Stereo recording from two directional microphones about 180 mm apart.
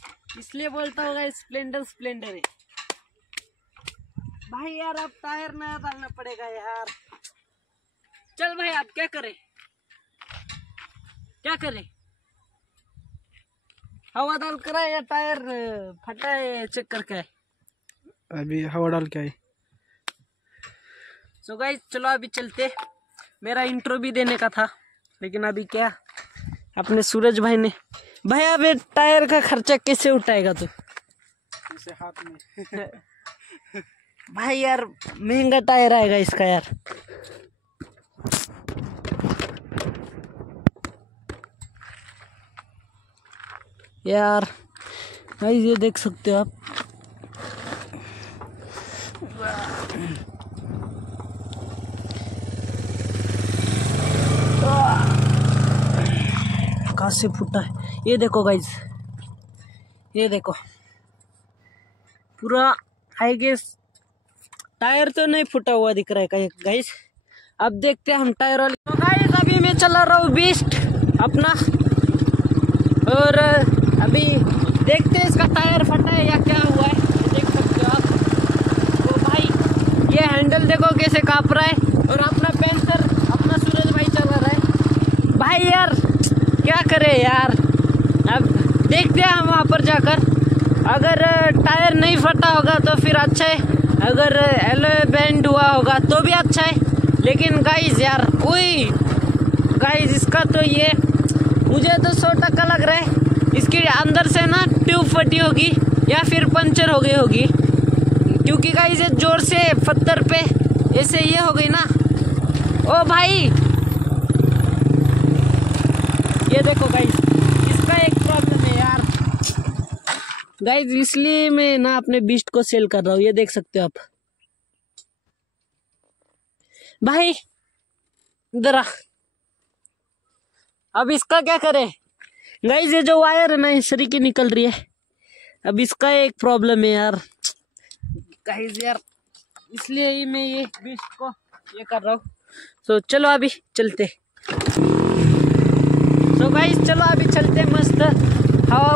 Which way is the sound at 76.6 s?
35° right (ahead or behind).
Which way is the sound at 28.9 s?
10° left (ahead or behind).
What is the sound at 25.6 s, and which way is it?
Speech, 25° left (ahead or behind).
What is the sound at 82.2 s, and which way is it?
Vehicle, 25° left (ahead or behind).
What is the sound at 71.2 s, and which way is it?
Speech, 25° left (ahead or behind).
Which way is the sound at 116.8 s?
35° left (ahead or behind).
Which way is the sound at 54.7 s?
10° left (ahead or behind).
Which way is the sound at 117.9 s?
40° left (ahead or behind).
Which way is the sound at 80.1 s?
5° right (ahead or behind).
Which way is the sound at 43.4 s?
10° right (ahead or behind).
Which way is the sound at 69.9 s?
15° left (ahead or behind).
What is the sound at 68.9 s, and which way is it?
Vehicle, 15° left (ahead or behind).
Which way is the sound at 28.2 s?
20° right (ahead or behind).